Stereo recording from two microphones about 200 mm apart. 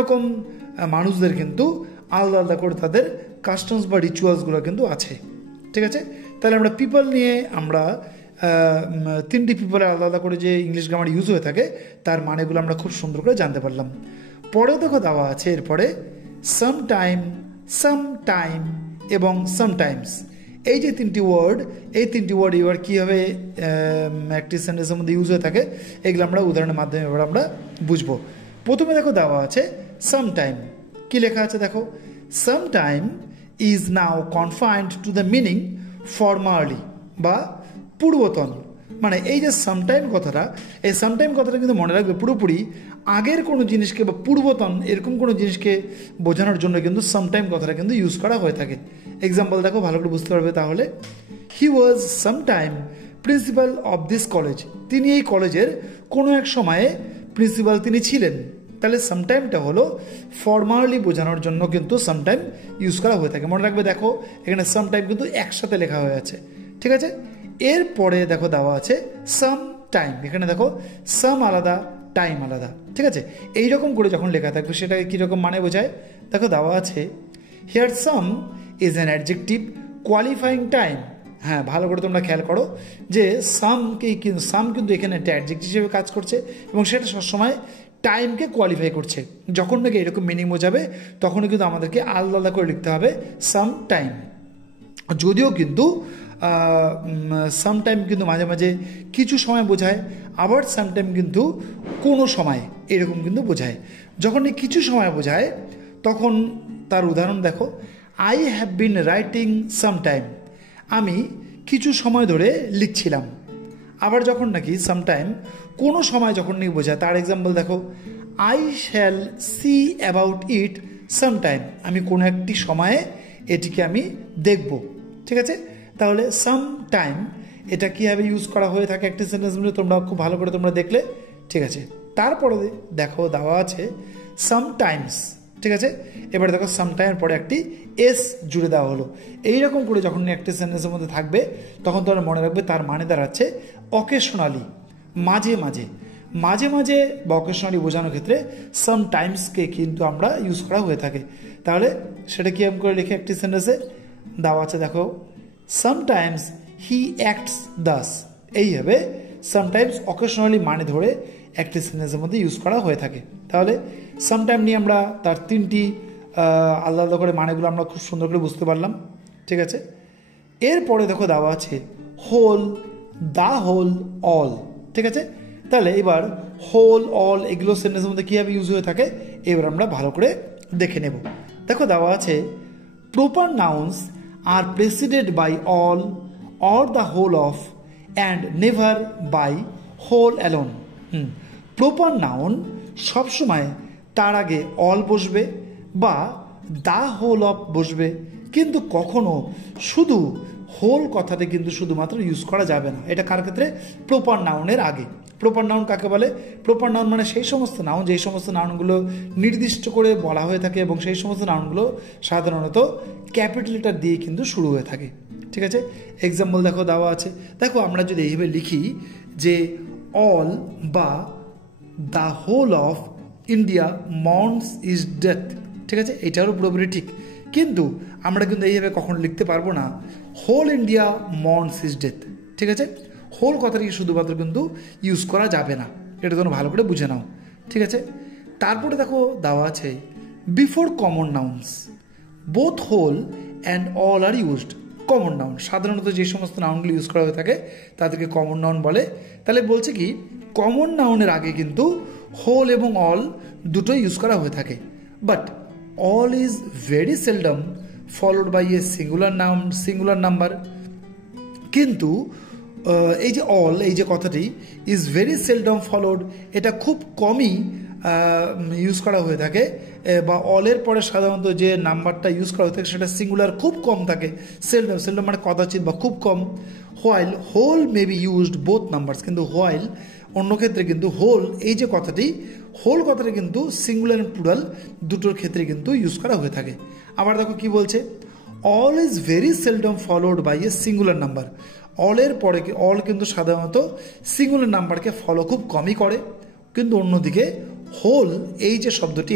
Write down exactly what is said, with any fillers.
এরকম মানুষদের কিন্তু আলাদা আলাদা করে তাদের কাস্টমস বা রিচুয়ালসগুলো কিন্তু আছে, ঠিক আছে। তাহলে আমরা পিপল নিয়ে আমরা তিনটি পিপলের আলাদা আলাদা করে যে ইংলিশ গ্রামার ইউজ হয়ে থাকে তার মানেগুলো আমরা খুব সুন্দর করে জানতে পারলাম। পরেও দেখো দেওয়া আছে এরপরে সাম টাইম, সাম টাইম এবং সামটাইমস, এই যে তিনটি ওয়ার্ড, এই তিনটি ওয়ার্ড এবার কীভাবে একটি সেন্টেন্সের মধ্যে ইউজ হয়ে থাকে এগুলো আমরা উদাহরণের মাধ্যমে এবার আমরা বুঝবো। প্রথমে দেখো দেওয়া আছে সাম টাইম, কী লেখা আছে দেখো, some time is now confined to the meaning formally বা পূর্বতন। মানে এই যে সামটাইম কথাটা, এই সামটাইম কথাটা কিন্তু মনে রাখবে পুরোপুরি আগের কোনো জিনিসকে বা পূর্বতন এরকম কোনো জিনিসকে বোঝানোর জন্য কিন্তু সামটাইম কথাটা কিন্তু ইউজ করা হয়ে থাকে। এক্সাম্পল দেখো ভালো করে বুঝতে পারবে তাহলে, হি was sometime principal of this college, তিনি এই কলেজের কোনো এক সময়ে প্রিন্সিপাল তিনি ছিলেন। তাহলে সামটাইমটা হলো ফর্মালি বোঝানোর জন্য কিন্তু সামটাইম ইউজ করা হয়ে থাকে। মনে রাখবে দেখো এখানে সামটাইম কিন্তু একসাথে লেখা হয়ে আছে, ঠিক আছে। এরপরে দেখো দেওয়া আছে সাম টাইম, এখানে দেখো সাম আলাদা টাইম আলাদা, ঠিক আছে। এইরকম করে যখন লেখা থাকবে সেটাকে কীরকম মানে বোঝায় দেখো দেওয়া আছে, here some is an adjective qualifying time. হ্যাঁ ভালো করে তোমরা খেয়াল করো যে সামকে কিন্তু সাম কিন্তু এখানে একটা অ্যাডজেক্টিভ হিসেবে কাজ করছে এবং সেটা সবসময় টাইমকে কোয়ালিফাই করছে। যখন নাকি এরকম মিনিং বোঝাবে তখনই কিন্তু আমাদেরকে আলাদা আলাদা করে লিখতে হবে সাম টাইম। যদিও কিন্তু সামটাইম কিন্তু মাঝে মাঝে কিছু সময় বোঝায়, আবার সামটাইম কিন্তু কোনো সময় এরকম কিন্তু বোঝায়। যখন কিছু সময় বোঝায় তখন তার উদাহরণ দেখো, I have been writing sometime, আমি কিছু সময় ধরে লিখছিলাম। আবার যখন নাকি সামটাইম কোনো সময় যখন নাকি বোঝায় তার এক্সাম্পল দেখো, I shall C about it sometime, আমি কোনো একটি সময়ে এটিকে আমি দেখব, ঠিক আছে। তাহলে সাম টাইম এটা কীভাবে ইউজ করা হয়ে থাকে একটি সেন্টেন্স মধ্যে তোমরা খুব ভালো করে তোমরা দেখলে, ঠিক আছে। তারপরে দেখো দেওয়া আছে সামটাইমস, ঠিক আছে। এবার দেখো সামটাইমের পরে একটি এস জুড়ে দেওয়া হলো। এইরকম করে যখন একটি সেন্টেন্সের মধ্যে থাকবে তখন তোমরা মনে রাখবে তার মানে দাঁড়াচ্ছে অকেশনালি, মাঝে মাঝে। মাঝে মাঝে বা অকেশনালি বোঝানোর ক্ষেত্রে সামটাইমসকে কিন্তু আমরা ইউজ করা হয়ে থাকে। তাহলে সেটা কীরকম করে লিখে একটি সেন্টেন্সে দেওয়া আছে দেখো, সামটাইমস হি অ্যাক্টস দাস, এইভাবে সামটাইমস অকেশনালি মানে ধরে একটি সেন্টেন্সের মধ্যে ইউজ করা হয়ে থাকে। তাহলে সামটাইম নিয়ে আমরা তার তিনটি আলাদা আলাদা করে মানেগুলো আমরা খুব সুন্দর করে বুঝতে পারলাম, ঠিক আছে। এরপরে দেখো দেওয়া আছে হোল, দা হোল, অল, ঠিক আছে। তাহলে এবার হোল অল এগুলো সেন্টেন্সের মধ্যে কীভাবে ইউজ হয়ে থাকে এবার আমরা ভালো করে দেখে নেব। দেখো দেওয়া আছে proper nouns are preceded by all or the whole of and never by whole alone. Hmm proper noun সবসময় তার আগে অল বসবে বা দা হোল অফ বসবে, কিন্তু কখনো শুধু হোল কথাটা কিন্তু শুধুমাত্র ইউজ করা যাবে না। এটা কার ক্ষেত্রে? প্রপার নাউনের আগে। প্রপার নাউন কাকে বলে? প্রপার নাউন মানে সেই সমস্ত নাউন যেই সমস্ত নাউনগুলো নির্দিষ্ট করে বলা হয়ে থাকে এবং সেই সমস্ত নাউনগুলো সাধারণত ক্যাপিটাল লেটার দিয়ে কিন্তু শুরু হয়ে থাকে, ঠিক আছে। এক্সাম্পল দেখো দেওয়া আছে, দেখো আমরা যদি এইভাবে লিখি যে অল বা the whole of India মর্নস is death, ঠিক আছে, এটারও পুরোপুরি ঠিক, কিন্তু আমরা কিন্তু এইভাবে কখনো লিখতে পারবো না হোল ইন্ডিয়া মর্নস ইজ ডেথ, ঠিক আছে। হোল কথাটি শুধুমাত্র কিন্তু ইউজ করা যাবে না, এটা তোমরা ভালো করে বুঝে নাও, ঠিক আছে। তারপরে দেখো দেওয়া আছে before common nouns both whole and all are used. Common noun সাধারণত যে সমস্ত নাউনগুলো ইউজ করা হয়ে থাকে তাদেরকে কমন নাউন বলে। তাহলে বলছে কি কমন নাউনের আগে কিন্তু হোল এবং অল দুটোই ইউজ করা হয়ে থাকে, but all is very seldom followed by a singular noun singular number. কিন্তু এই যে অল এই যে কথাটি ইজ ভেরি সেলডম ফলোড, এটা খুব কমই ইউজ করা হয়ে থাকে, বা অলের পরে সাধারণত যে নাম্বারটা ইউজ করা হয়ে থাকে সেটা সিঙ্গুলার খুব কম থাকে, সেলডম সেলডম মানে কদাচিৎ বা খুব কম। While whole may be used both numbers, কিন্তু হোয়াইল অন্য ক্ষেত্রে কিন্তু হোল এই যে কথাটি হোল কথাটা কিন্তু সিঙ্গুলার অ্যান্ড প্লুরাল দুটোর ক্ষেত্রে কিন্তু ইউজ করা হয়ে থাকে। আবার দেখো কি বলছে, all is very seldom followed by a singular number. অলের পরে অল কিন্তু সাধারণত সিঙ্গুলার নাম্বারকে ফলো খুব কমই করে, কিন্তু অন্যদিকে হোল এই যে শব্দটি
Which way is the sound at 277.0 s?
45° right (ahead or behind).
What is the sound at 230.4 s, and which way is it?
Speech, 45° right (ahead or behind).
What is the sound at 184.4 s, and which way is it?
A man's voice, 40° right (ahead or behind).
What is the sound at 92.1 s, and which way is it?
A woman's voice, 45° right (ahead or behind).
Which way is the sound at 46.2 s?
40° right (ahead or behind).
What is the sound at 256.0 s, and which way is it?
A man's voice, 45° right (ahead or behind).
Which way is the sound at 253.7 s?
45° right (ahead or behind).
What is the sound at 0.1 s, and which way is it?
Speech, 45° right (ahead or behind).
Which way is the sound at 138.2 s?
35° right (ahead or behind).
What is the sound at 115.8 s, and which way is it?
A man's voice, 40° right (ahead or behind).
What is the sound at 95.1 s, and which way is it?
A woman's voice, 35° right (ahead or behind).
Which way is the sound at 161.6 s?
40° right (ahead or behind).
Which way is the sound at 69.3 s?
45° right (ahead or behind).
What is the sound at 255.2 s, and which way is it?
Speech, 60° right (ahead or behind).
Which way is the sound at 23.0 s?
45° right (ahead or behind).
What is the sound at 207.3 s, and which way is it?
A man's voice, 35° right (ahead or behind).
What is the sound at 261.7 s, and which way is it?
A man's voice, 45° right (ahead or behind).